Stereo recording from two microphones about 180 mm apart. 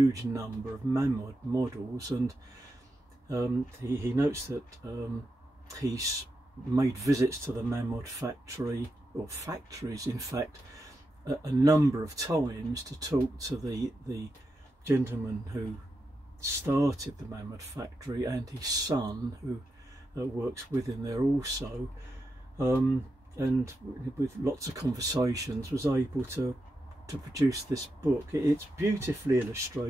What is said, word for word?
huge number of mammoth models, and um, he, he notes that um, he's made visits to the mammoth factory, or factories in fact, a, a number of times to talk to the, the gentleman who started the mammoth factory and his son who uh, works with him there also, um, and with lots of conversations was able to to produce this book. It's beautifully illustrated.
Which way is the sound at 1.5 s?
20° right (ahead or behind).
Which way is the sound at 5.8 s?
20° right (ahead or behind).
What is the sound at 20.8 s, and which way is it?
Speech, 20° right (ahead or behind).